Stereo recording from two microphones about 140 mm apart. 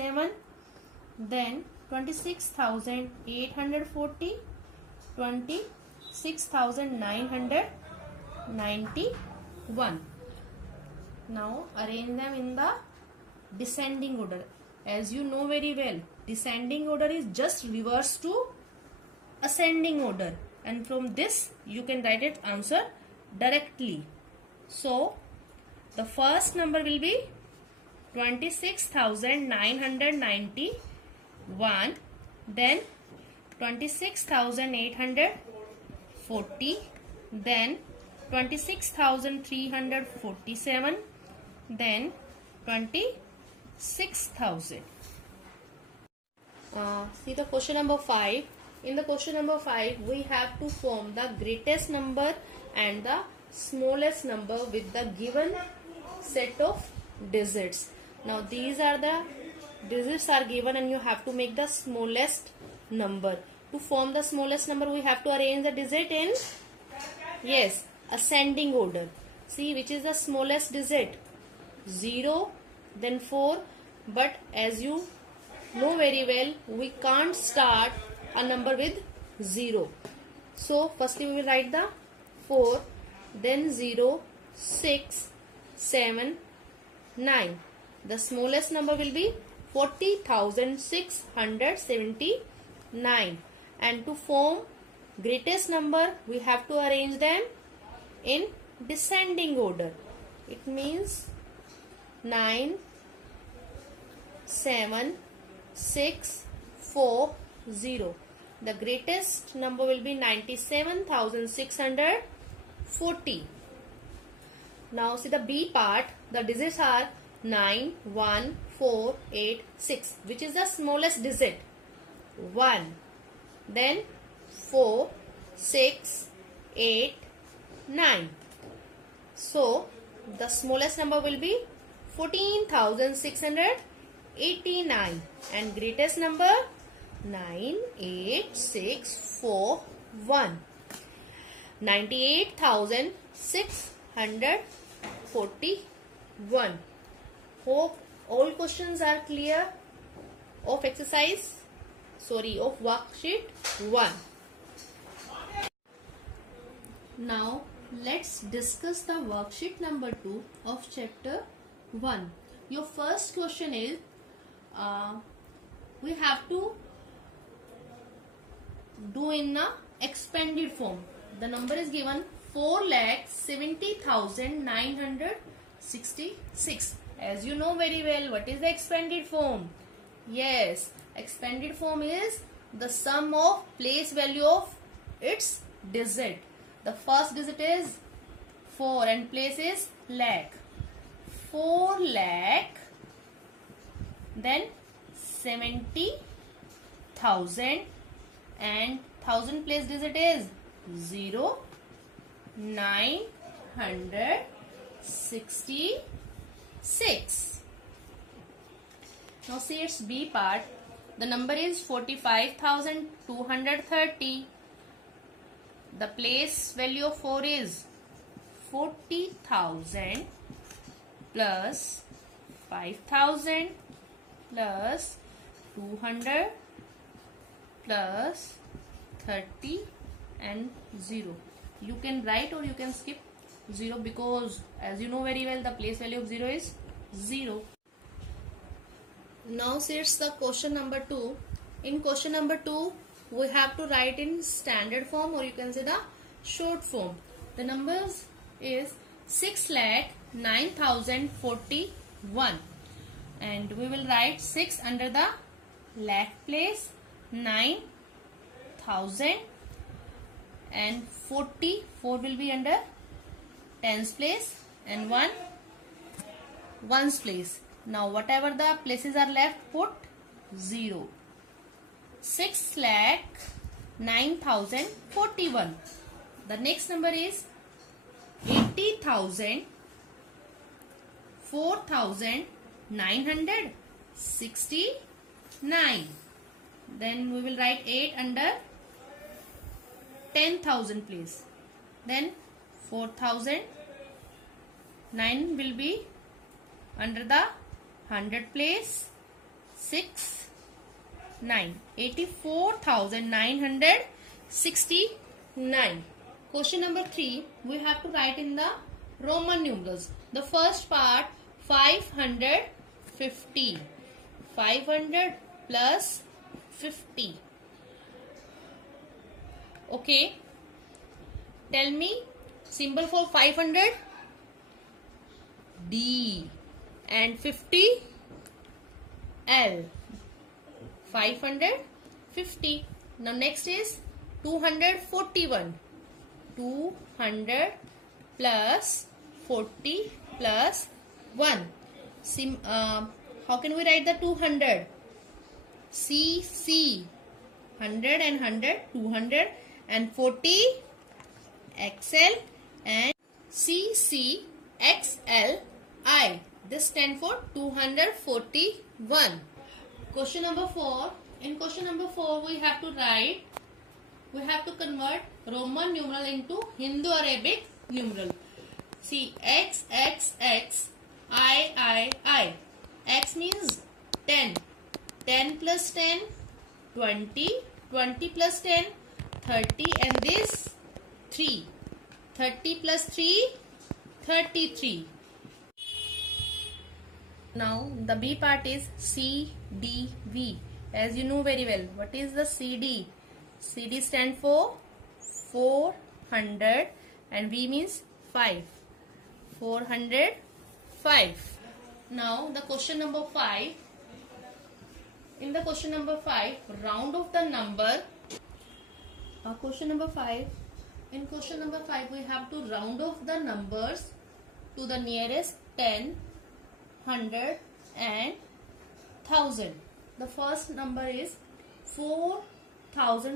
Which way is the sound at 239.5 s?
90° right.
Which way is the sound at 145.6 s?
70° right (ahead or behind).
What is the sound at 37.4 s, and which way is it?
A woman's voice, 75° right (ahead or behind).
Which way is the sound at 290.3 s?
90° right.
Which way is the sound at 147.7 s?
90° right.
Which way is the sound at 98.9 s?
60° right (ahead or behind).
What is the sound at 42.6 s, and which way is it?
A woman's voice, 85° right.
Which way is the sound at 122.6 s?
70° right (ahead or behind).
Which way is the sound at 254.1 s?
90° right.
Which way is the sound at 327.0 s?
90° right.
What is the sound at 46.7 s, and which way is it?
A woman's voice, 65° right (ahead or behind).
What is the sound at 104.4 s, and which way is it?
A woman's voice, 65° right (ahead or behind).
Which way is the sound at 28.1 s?
90° right.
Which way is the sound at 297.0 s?
90° right.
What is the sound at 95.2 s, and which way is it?
A woman's voice, 55° right (ahead or behind).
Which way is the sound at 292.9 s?
90° right.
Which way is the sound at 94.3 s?
70° right (ahead or behind).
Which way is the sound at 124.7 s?
70° right (ahead or behind).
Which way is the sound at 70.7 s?
55° right (ahead or behind).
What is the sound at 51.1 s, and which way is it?
A woman's voice, 60° right (ahead or behind).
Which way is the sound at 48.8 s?
70° right (ahead or behind).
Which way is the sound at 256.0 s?
90° right.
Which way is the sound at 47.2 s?
60° right (ahead or behind).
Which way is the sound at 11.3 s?
80° right.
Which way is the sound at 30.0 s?
45° right (ahead or behind).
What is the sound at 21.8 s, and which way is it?
A woman's voice, 55° right (ahead or behind).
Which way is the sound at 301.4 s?
90° right.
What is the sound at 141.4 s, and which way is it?
A woman's voice, 65° right (ahead or behind).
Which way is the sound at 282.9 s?
80° right.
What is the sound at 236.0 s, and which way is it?
A woman's voice, 80° right.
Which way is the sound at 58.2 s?
60° right (ahead or behind).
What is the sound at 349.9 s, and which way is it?
A woman's voice, 90° right.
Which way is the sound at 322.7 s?
90° right.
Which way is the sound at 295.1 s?
90° right.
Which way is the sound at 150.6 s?
70° right (ahead or behind).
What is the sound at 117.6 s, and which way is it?
A child's voice, 65° right (ahead or behind).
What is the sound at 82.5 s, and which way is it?
A woman's voice, 85° right.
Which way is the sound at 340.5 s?
90° right.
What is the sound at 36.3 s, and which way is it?
A woman's voice, 90° right.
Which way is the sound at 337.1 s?
90° right.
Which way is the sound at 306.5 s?
80° right.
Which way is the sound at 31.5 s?
70° right (ahead or behind).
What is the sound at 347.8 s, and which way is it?
A woman's voice, 85° right.